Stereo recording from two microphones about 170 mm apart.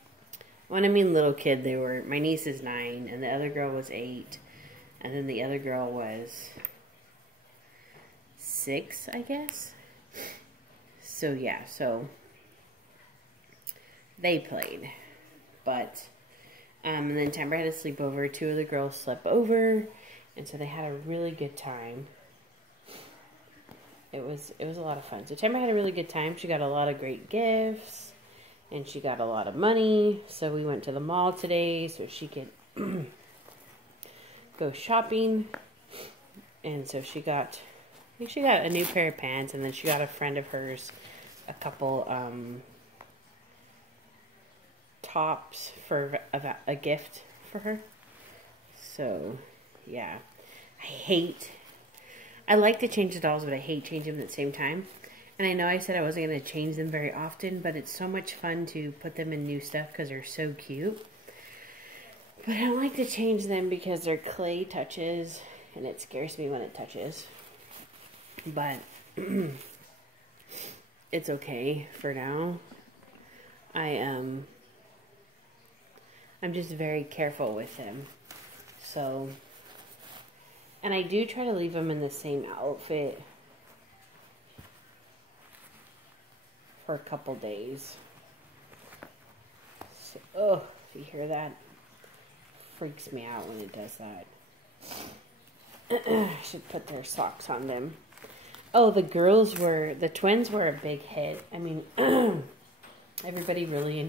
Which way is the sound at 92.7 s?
40° right (ahead or behind).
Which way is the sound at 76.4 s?
45° right (ahead or behind).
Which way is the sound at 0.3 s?
45° right (ahead or behind).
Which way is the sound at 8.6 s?
55° right (ahead or behind).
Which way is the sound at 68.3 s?
45° right (ahead or behind).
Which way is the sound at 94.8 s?
35° right (ahead or behind).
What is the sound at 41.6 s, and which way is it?
Speech, 40° right (ahead or behind).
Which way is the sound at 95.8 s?
40° right (ahead or behind).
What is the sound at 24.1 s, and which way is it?
Speech, 35° right (ahead or behind).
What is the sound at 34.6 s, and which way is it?
Speech, 35° right (ahead or behind).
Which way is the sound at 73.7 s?
45° right (ahead or behind).